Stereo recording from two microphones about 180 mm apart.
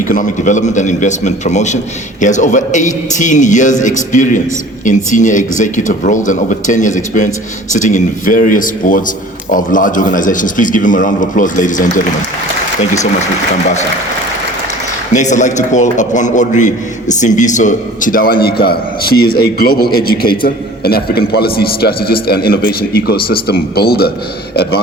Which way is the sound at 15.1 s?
40° left (ahead or behind).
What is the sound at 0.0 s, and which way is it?
A man's voice, 45° left (ahead or behind).